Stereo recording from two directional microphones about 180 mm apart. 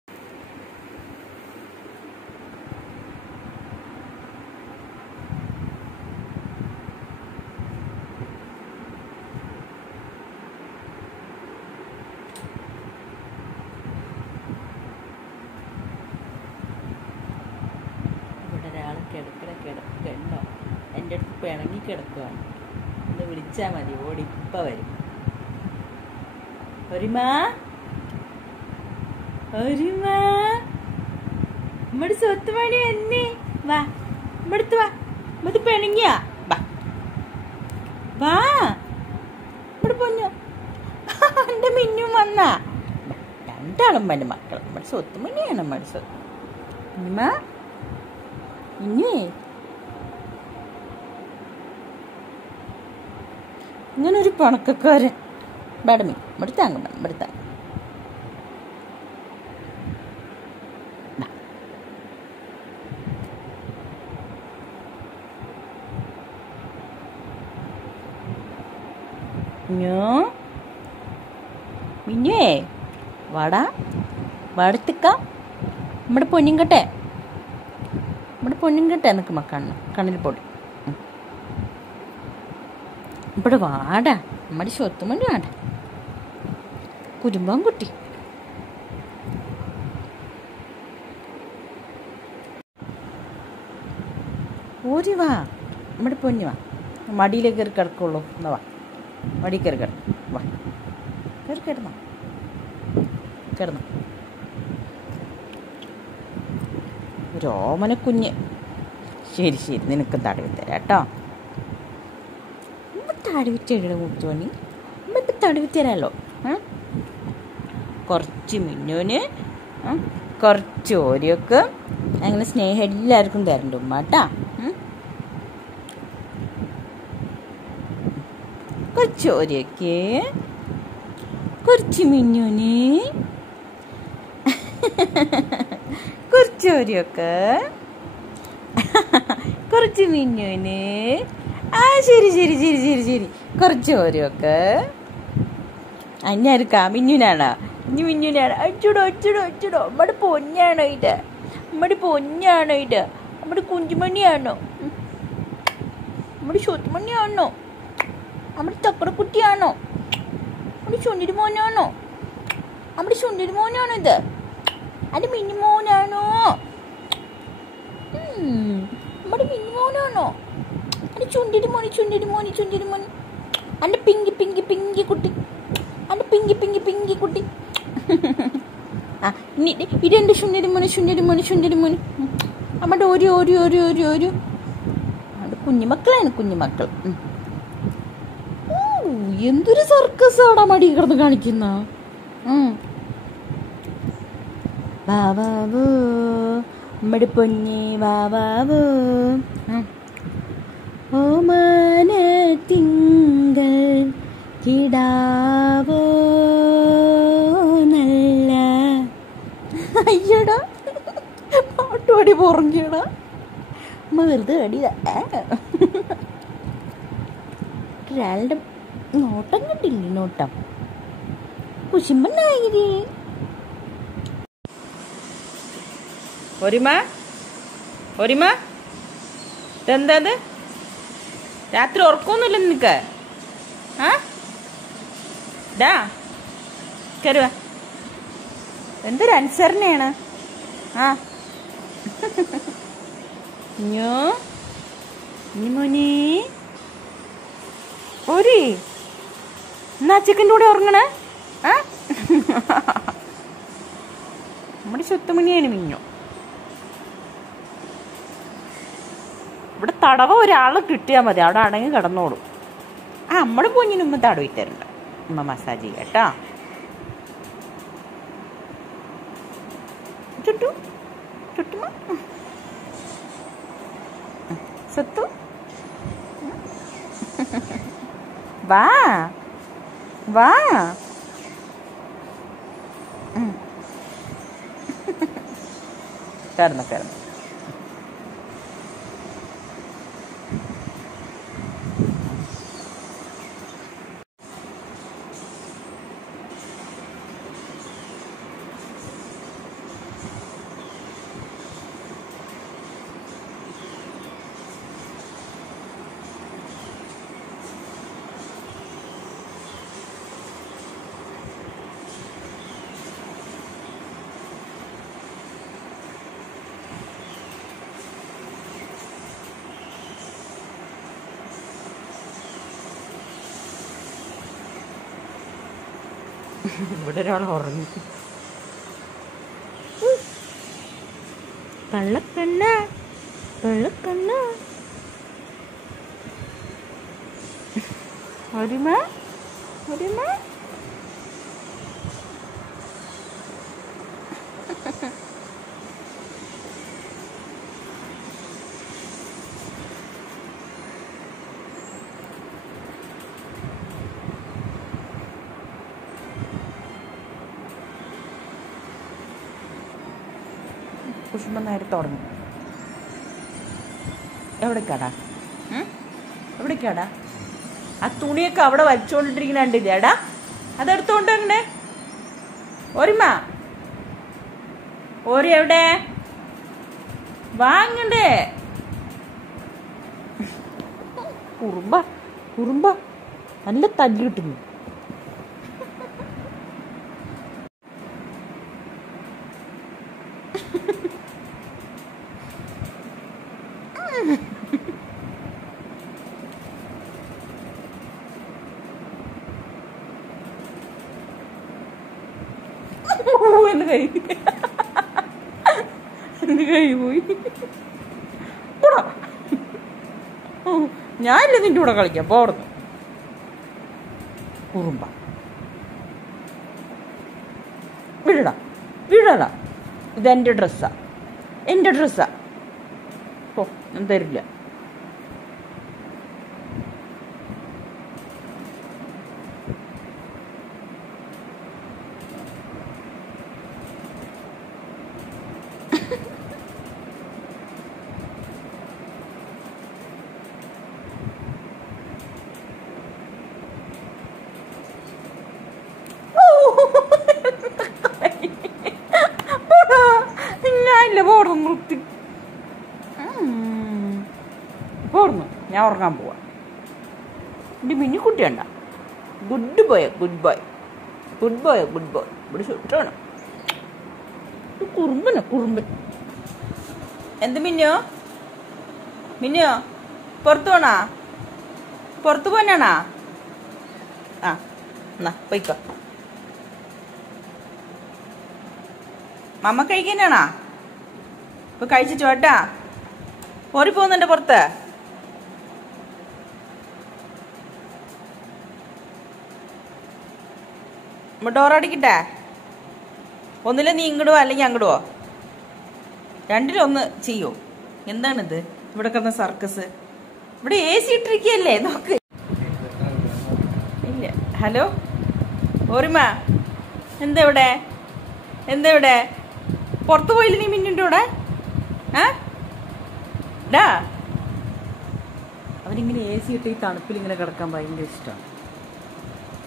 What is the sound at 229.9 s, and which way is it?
Speech, 5° right (ahead or behind).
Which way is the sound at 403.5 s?
Centre (ahead or behind).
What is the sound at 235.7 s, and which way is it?
Speech, 10° right (ahead or behind).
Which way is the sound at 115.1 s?
15° left (ahead or behind).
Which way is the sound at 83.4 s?
10° right (ahead or behind).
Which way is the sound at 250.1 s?
5° left (ahead or behind).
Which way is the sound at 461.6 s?
10° left (ahead or behind).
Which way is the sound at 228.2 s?
Centre (ahead or behind).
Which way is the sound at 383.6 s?
10° left (ahead or behind).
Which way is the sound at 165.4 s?
20° left (ahead or behind).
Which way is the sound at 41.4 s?
15° right (ahead or behind).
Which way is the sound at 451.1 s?
Centre (ahead or behind).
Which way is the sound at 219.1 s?
35° left (ahead or behind).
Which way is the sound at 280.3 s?
15° left (ahead or behind).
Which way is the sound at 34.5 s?
Centre (ahead or behind).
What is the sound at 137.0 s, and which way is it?
Speech, 10° left (ahead or behind).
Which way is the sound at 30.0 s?
5° left (ahead or behind).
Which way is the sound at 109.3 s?
25° left (ahead or behind).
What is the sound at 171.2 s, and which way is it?
A woman's voice, 30° left (ahead or behind).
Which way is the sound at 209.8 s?
20° left (ahead or behind).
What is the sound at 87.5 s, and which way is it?
A woman's voice, 5° right (ahead or behind).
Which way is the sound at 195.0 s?
25° left (ahead or behind).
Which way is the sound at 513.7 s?
Centre (ahead or behind).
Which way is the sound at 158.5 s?
20° left (ahead or behind).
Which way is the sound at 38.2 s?
5° right (ahead or behind).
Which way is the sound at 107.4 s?
25° left (ahead or behind).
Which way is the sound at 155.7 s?
20° left (ahead or behind).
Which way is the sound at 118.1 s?
10° left (ahead or behind).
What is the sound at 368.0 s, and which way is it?
A woman's voice, 5° right (ahead or behind).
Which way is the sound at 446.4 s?
5° left (ahead or behind).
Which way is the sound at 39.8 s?
15° right (ahead or behind).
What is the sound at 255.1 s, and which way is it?
A woman's voice, 15° left (ahead or behind).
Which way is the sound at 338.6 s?
5° left (ahead or behind).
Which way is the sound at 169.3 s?
30° left (ahead or behind).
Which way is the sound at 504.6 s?
5° left (ahead or behind).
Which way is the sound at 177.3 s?
30° left (ahead or behind).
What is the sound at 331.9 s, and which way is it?
A woman's voice, 5° left (ahead or behind).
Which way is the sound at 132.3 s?
20° left (ahead or behind).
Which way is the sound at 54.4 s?
25° right (ahead or behind).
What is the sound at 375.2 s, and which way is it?
A man's voice, 10° right (ahead or behind).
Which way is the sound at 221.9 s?
30° left (ahead or behind).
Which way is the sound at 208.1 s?
35° left (ahead or behind).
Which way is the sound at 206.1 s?
55° left (ahead or behind).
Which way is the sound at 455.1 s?
Centre (ahead or behind).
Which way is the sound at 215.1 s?
10° left (ahead or behind).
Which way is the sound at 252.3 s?
10° left (ahead or behind).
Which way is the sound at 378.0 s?
5° right (ahead or behind).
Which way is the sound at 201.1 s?
15° left (ahead or behind).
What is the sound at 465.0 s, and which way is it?
Speech, 10° left (ahead or behind).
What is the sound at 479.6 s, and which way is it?
A man's voice, centre (ahead or behind).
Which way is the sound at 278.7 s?
10° left (ahead or behind).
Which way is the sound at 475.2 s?
5° right (ahead or behind).